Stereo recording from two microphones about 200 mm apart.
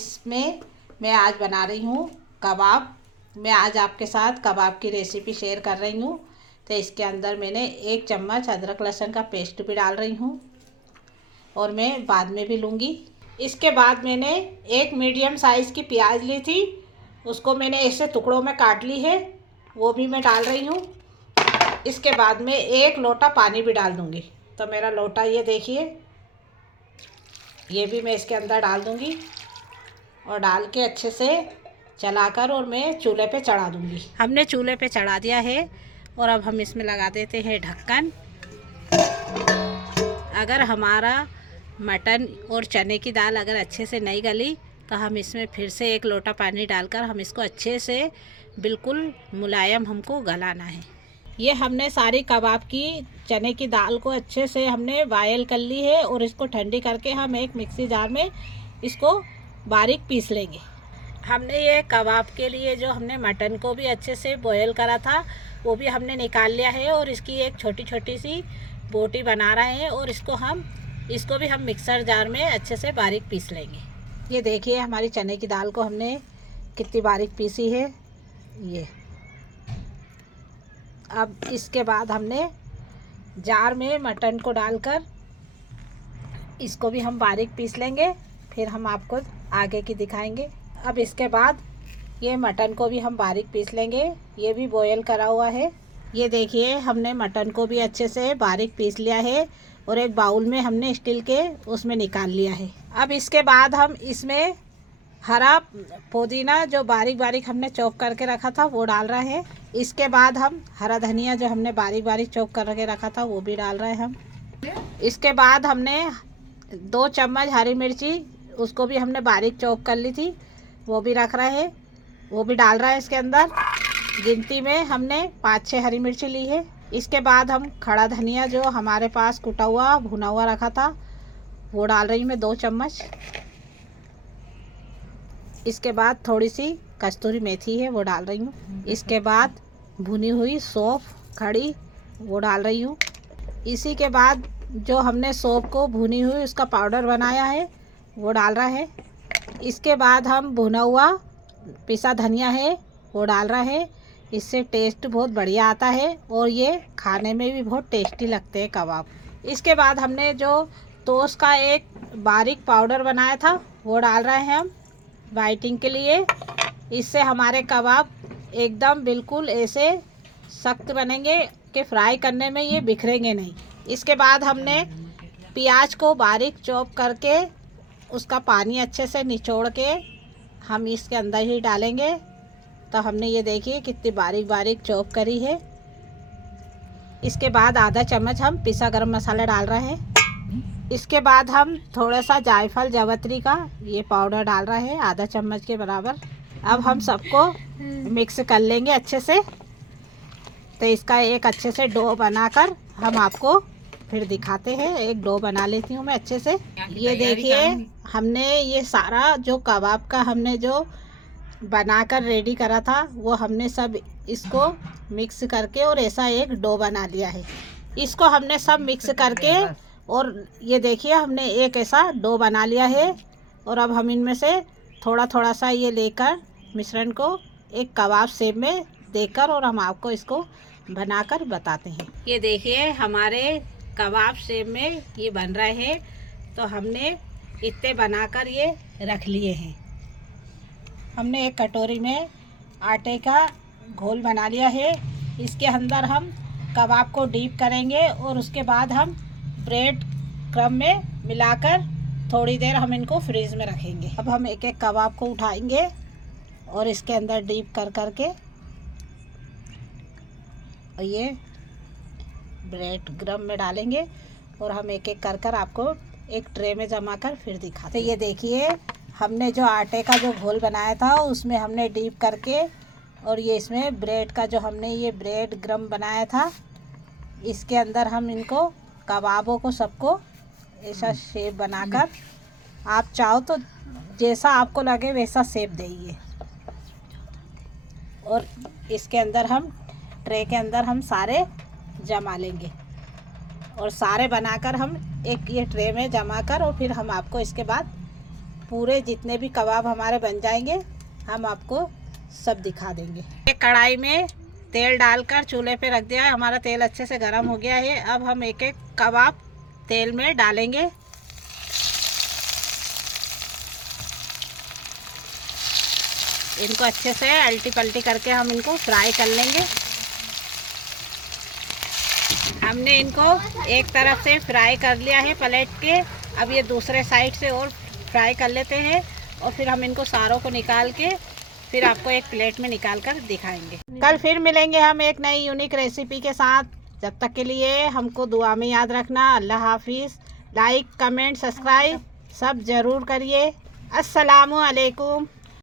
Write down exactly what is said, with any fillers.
इसमें मैं आज बना रही हूँ कबाब। मैं आज आपके साथ कबाब की रेसिपी शेयर कर रही हूँ। तो इसके अंदर मैंने एक चम्मच अदरक लहसुन का पेस्ट भी डाल रही हूँ और मैं बाद में भी लूँगी। इसके बाद मैंने एक मीडियम साइज़ की प्याज ली थी, उसको मैंने ऐसे टुकड़ों में काट ली है, वो भी मैं डाल रही हूँ। इसके बाद में एक लोटा पानी भी डाल दूँगी। तो मेरा लोटा ये देखिए, ये भी मैं इसके अंदर डाल दूँगी और डाल के अच्छे से चलाकर और मैं चूल्हे पे चढ़ा दूँगी। हमने चूल्हे पे चढ़ा दिया है और अब हम इसमें लगा देते हैं ढक्कन। अगर हमारा मटन और चने की दाल अगर अच्छे से नहीं गली तो हम इसमें फिर से एक लोटा पानी डालकर हम इसको अच्छे से बिल्कुल मुलायम हमको गलाना है। ये हमने सारी कबाब की चने की दाल को अच्छे से हमने बॉयल कर ली है और इसको ठंडी करके हम एक मिक्सी जार में इसको बारीक पीस लेंगे। हमने ये कबाब के लिए जो हमने मटन को भी अच्छे से बॉयल करा था वो भी हमने निकाल लिया है और इसकी एक छोटी छोटी सी बोटी बना रहे हैं और इसको हम इसको भी हम मिक्सर जार में अच्छे से बारीक पीस लेंगे। ये देखिए हमारी चने की दाल को हमने कितनी बारीक पीसी है ये। अब इसके बाद हमने जार में मटन को डालकर इसको भी हम बारीक पीस लेंगे, फिर हम आपको आगे की दिखाएंगे। अब इसके बाद ये मटन को भी हम बारीक पीस लेंगे, ये भी बॉयल करा हुआ है। ये देखिए हमने मटन को भी अच्छे से बारीक पीस लिया है और एक बाउल में हमने स्टील के उसमें निकाल लिया है। अब इसके बाद हम इसमें हरा पुदीना जो बारीक बारीक हमने चॉप करके रखा था वो डाल रहे हैं। इसके बाद हम हरा धनिया जो हमने बारीक बारीक चॉप करके रखा था वो भी डाल रहे हैं हम। इसके बाद हमने दो चम्मच हरी मिर्ची उसको भी हमने बारीक चॉप कर ली थी वो भी रख रहे हैं, वो भी डाल रहा है इसके अंदर। गिनती में हमने पाँच छः हरी मिर्ची ली है। इसके बाद हम खड़ा धनिया जो हमारे पास कुटा हुआ भुना हुआ रखा था वो डाल रही हूँ मैं दो चम्मच। इसके बाद थोड़ी सी कस्तूरी मेथी है वो डाल रही हूँ। इसके बाद भुनी हुई सौंफ खड़ी वो डाल रही हूँ। इसी के बाद जो हमने सौंफ को भुनी हुई उसका पाउडर बनाया है वो डाल रहा है। इसके बाद हम भुना हुआ पिसा धनिया है वो डाल रहा है। इससे टेस्ट बहुत बढ़िया आता है और ये खाने में भी बहुत टेस्टी लगते हैं कबाब। इसके बाद हमने जो टोस्ट का एक बारीक पाउडर बनाया था वो डाल रहे हैं हम वाइटिंग के लिए। इससे हमारे कबाब एकदम बिल्कुल ऐसे सख्त बनेंगे कि फ्राई करने में ये बिखरेंगे नहीं। इसके बाद हमने प्याज को बारीक चॉप करके उसका पानी अच्छे से निचोड़ के हम इसके अंदर ही डालेंगे तो हमने ये देखिए कितनी बारीक बारीक चॉप करी है। इसके बाद आधा चम्मच हम पिसा गरम मसाला डाल रहे हैं। इसके बाद हम थोड़ा सा जायफल जावित्री का ये पाउडर डाल रहे हैं, आधा चम्मच के बराबर। अब हम सबको मिक्स कर लेंगे अच्छे से। तो इसका एक अच्छे से डो बनाकर हम आपको फिर दिखाते हैं। एक डो बना लेती हूँ मैं अच्छे से। ये देखिए हमने ये सारा जो कबाब का हमने जो बनाकर रेडी करा था वो हमने सब इसको मिक्स करके और ऐसा एक डो बना लिया है। इसको हमने सब मिक्स करके और ये देखिए हमने एक ऐसा डो बना लिया है। और अब हम इनमें से थोड़ा थोड़ा सा ये लेकर मिश्रण को एक कबाब शेप में देकर और हम आपको इसको बनाकर बताते हैं। ये देखिए हमारे कबाब शेप में ये बन रहे हैं। तो हमने इतने बनाकर ये रख लिए हैं। हमने एक कटोरी में आटे का घोल बना लिया है। इसके अंदर हम कबाब को डीप करेंगे और उसके बाद हम ब्रेड क्रम्ब में मिलाकर थोड़ी देर हम इनको फ्रीज में रखेंगे। अब हम एक एक कबाब को उठाएंगे और इसके अंदर डीप कर कर के और ये ब्रेड क्रम्ब में डालेंगे और हम एक एक कर कर आपको एक ट्रे में जमा कर फिर दिखाते। ये देखिए हमने जो आटे का जो घोल बनाया था उसमें हमने डीप करके और ये इसमें ब्रेड का जो हमने ये ब्रेड क्रम्ब बनाया था इसके अंदर हम इनको कबाबों को सबको ऐसा शेप बनाकर आप चाहो तो जैसा आपको लगे वैसा शेप देइए। और इसके अंदर हम ट्रे के अंदर हम सारे जमा लेंगे और सारे बनाकर हम एक ये ट्रे में जमा कर और फिर हम आपको इसके बाद पूरे जितने भी कबाब हमारे बन जाएंगे हम आपको सब दिखा देंगे। एक कढ़ाई में तेल डालकर चूल्हे पे रख दिया है। हमारा तेल अच्छे से गर्म हो गया है। अब हम एक एक कबाब तेल में डालेंगे। इनको अच्छे से अल्टी पल्टी करके हम इनको फ्राई कर लेंगे। हमने इनको एक तरफ से फ्राई कर लिया है पलट के। अब ये दूसरे साइड से और फ्राई कर लेते हैं और फिर हम इनको सारों को निकाल के फिर आपको एक प्लेट में निकाल कर दिखाएंगे। कल फिर मिलेंगे हम एक नई यूनिक रेसिपी के साथ। जब तक के लिए हमको दुआ में याद रखना। अल्लाह हाफिज़। लाइक कमेंट सब्सक्राइब सब ज़रूर करिए। अस्सलामु अलैकुम।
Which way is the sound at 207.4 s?
20° right (ahead or behind).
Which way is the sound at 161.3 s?
20° right (ahead or behind).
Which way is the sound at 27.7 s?
25° right (ahead or behind).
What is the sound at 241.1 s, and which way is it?
A woman's voice, 25° right (ahead or behind).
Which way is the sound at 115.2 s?
20° right (ahead or behind).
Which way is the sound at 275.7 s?
15° right (ahead or behind).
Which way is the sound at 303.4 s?
50° right (ahead or behind).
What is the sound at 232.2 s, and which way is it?
A woman's voice, 45° right (ahead or behind).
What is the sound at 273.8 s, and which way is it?
A woman's voice, 15° right (ahead or behind).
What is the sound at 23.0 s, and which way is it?
A woman's voice, 25° right (ahead or behind).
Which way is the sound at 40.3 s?
45° right (ahead or behind).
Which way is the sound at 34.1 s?
45° right (ahead or behind).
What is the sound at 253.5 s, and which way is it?
A woman's voice, 30° right (ahead or behind).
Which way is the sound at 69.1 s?
35° right (ahead or behind).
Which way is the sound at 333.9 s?
20° right (ahead or behind).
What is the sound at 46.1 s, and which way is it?
Speech, 45° right (ahead or behind).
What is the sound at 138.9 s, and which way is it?
A woman's voice, 20° right (ahead or behind).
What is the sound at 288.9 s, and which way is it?
A woman's voice, 20° right (ahead or behind).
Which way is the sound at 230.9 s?
20° right (ahead or behind).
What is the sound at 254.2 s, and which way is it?
A woman's voice, 20° right (ahead or behind).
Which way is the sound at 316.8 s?
50° right (ahead or behind).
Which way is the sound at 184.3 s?
15° right (ahead or behind).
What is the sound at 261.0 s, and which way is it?
A woman's voice, 15° right (ahead or behind).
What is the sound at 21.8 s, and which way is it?
A woman's voice, 25° right (ahead or behind).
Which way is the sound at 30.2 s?
25° right (ahead or behind).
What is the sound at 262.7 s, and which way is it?
A woman's voice, 15° right (ahead or behind).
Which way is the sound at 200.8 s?
15° right (ahead or behind).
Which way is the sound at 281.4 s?
10° right (ahead or behind).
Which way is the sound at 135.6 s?
15° right (ahead or behind).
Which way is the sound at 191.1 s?
15° right (ahead or behind).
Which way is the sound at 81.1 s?
15° right (ahead or behind).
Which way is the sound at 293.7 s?
10° right (ahead or behind).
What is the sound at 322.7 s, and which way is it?
Speech, 40° right (ahead or behind).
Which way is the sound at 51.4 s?
30° right (ahead or behind).